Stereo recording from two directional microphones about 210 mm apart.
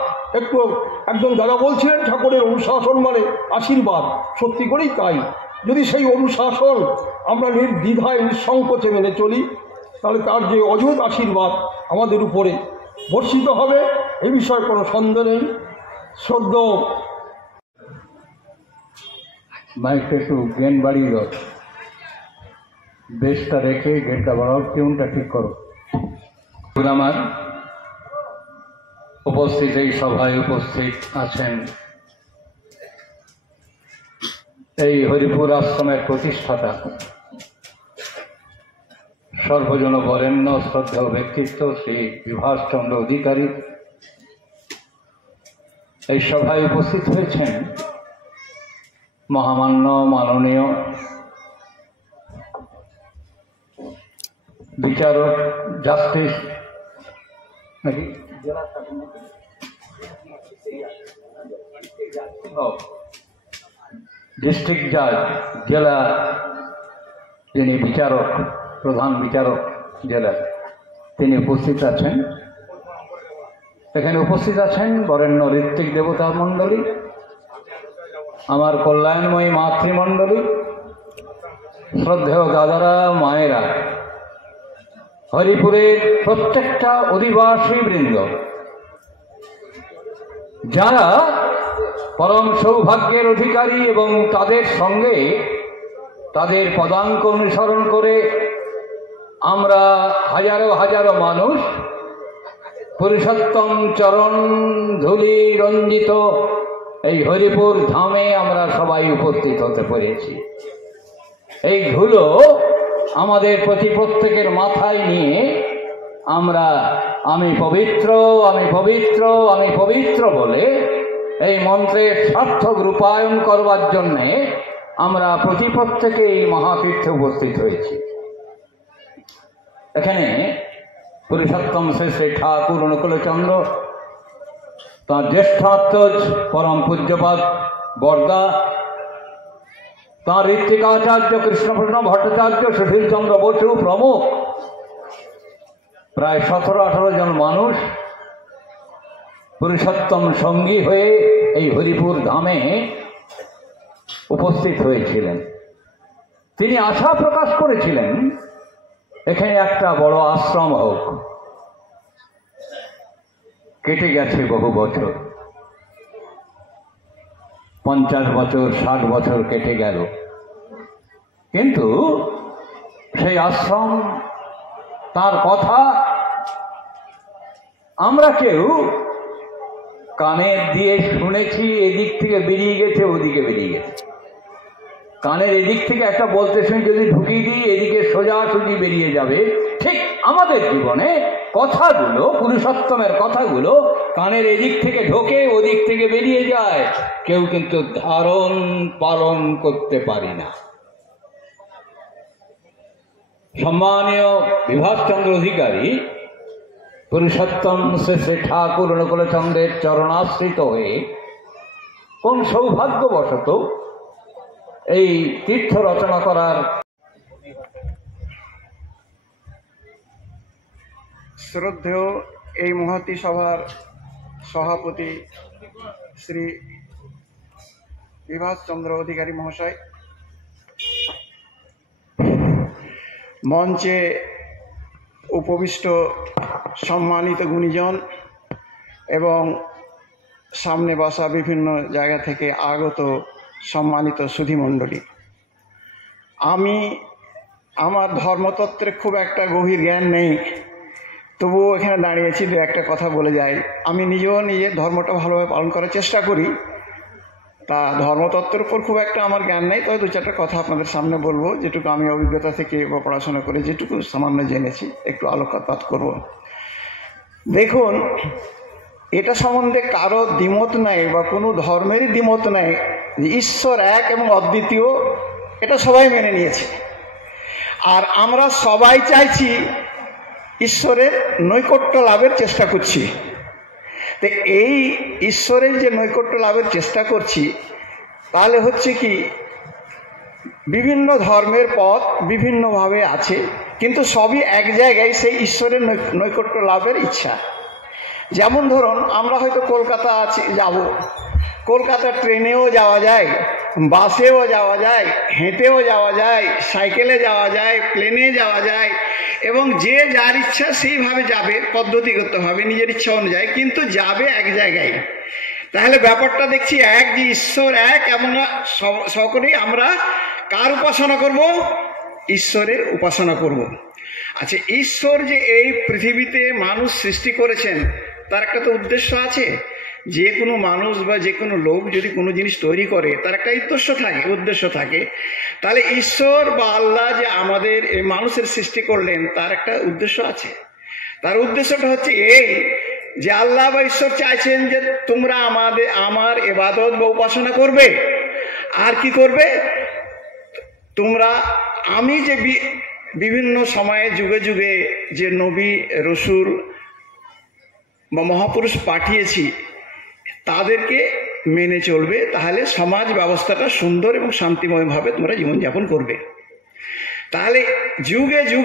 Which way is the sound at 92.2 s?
20° left (ahead or behind).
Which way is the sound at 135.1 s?
20° left (ahead or behind).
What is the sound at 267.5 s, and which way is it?
A man's voice, 30° left (ahead or behind).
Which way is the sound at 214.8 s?
20° left (ahead or behind).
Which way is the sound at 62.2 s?
20° left (ahead or behind).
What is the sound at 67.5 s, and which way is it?
A man's voice, 20° left (ahead or behind).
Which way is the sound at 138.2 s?
20° left (ahead or behind).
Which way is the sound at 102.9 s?
20° left (ahead or behind).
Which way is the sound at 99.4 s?
20° left (ahead or behind).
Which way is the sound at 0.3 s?
30° left (ahead or behind).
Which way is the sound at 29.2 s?
20° left (ahead or behind).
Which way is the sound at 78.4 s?
25° left (ahead or behind).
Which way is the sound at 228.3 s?
30° left (ahead or behind).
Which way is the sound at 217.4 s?
35° left (ahead or behind).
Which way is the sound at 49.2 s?
25° left (ahead or behind).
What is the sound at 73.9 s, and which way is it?
Mantra, 20° left (ahead or behind).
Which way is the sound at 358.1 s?
35° left (ahead or behind).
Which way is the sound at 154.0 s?
20° left (ahead or behind).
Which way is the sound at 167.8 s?
20° left (ahead or behind).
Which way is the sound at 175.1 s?
20° left (ahead or behind).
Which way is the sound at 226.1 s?
30° left (ahead or behind).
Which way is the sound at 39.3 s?
20° left (ahead or behind).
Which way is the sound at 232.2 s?
30° left (ahead or behind).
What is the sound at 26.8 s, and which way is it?
A man's voice, 20° left (ahead or behind).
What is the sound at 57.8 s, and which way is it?
A man's voice, 20° left (ahead or behind).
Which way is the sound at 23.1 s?
20° left (ahead or behind).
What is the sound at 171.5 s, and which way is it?
Mantra, 20° left (ahead or behind).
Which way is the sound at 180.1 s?
20° left (ahead or behind).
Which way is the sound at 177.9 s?
20° left (ahead or behind).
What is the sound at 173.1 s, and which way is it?
A man's voice, 20° left (ahead or behind).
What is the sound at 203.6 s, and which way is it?
A man's voice, 30° left (ahead or behind).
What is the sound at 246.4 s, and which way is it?
A man's voice, 30° left (ahead or behind).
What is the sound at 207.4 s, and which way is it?
A man's voice, 20° left (ahead or behind).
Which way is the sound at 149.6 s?
20° left (ahead or behind).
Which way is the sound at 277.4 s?
35° left (ahead or behind).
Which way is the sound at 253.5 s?
30° left (ahead or behind).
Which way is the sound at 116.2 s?
20° left (ahead or behind).